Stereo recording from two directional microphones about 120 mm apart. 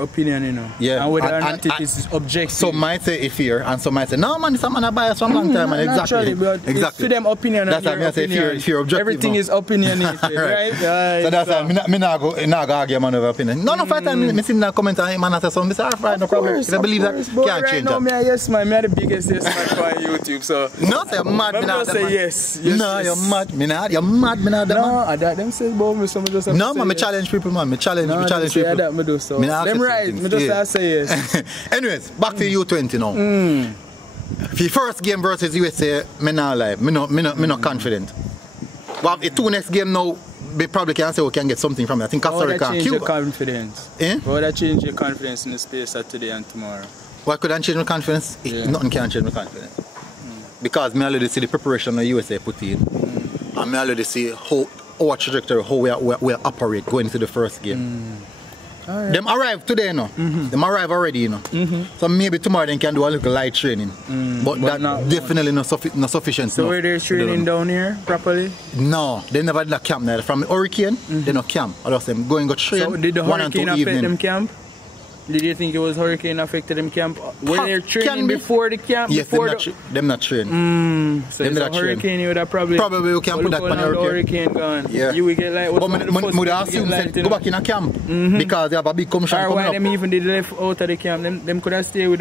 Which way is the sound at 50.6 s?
Centre (ahead or behind).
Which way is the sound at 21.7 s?
20° right (ahead or behind).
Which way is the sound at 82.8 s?
10° left (ahead or behind).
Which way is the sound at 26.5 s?
Centre (ahead or behind).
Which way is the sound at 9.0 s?
30° right (ahead or behind).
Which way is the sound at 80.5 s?
15° right (ahead or behind).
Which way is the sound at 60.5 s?
5° left (ahead or behind).